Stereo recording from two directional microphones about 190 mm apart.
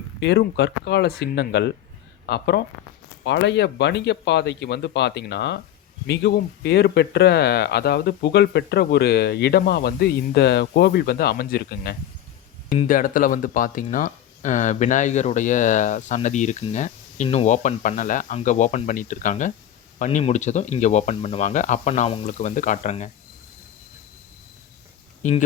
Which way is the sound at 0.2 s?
60° left (ahead or behind).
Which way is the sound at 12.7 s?
45° left (ahead or behind).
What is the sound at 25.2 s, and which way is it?
Speech, 40° left (ahead or behind).